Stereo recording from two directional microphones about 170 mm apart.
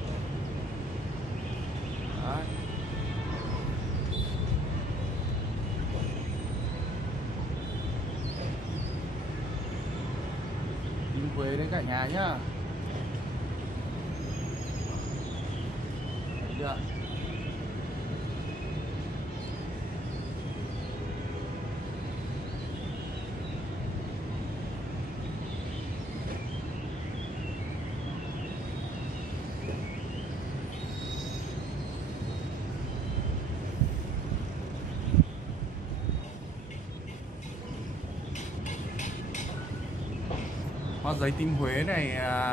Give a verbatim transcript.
Đó. Tím quế đến cả nhà nhá. Thấy chưa? Hoa giấy tím Huế này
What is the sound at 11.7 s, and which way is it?
Speech, 25° right (ahead or behind).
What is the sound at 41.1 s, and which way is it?
Speech, 5° left (ahead or behind).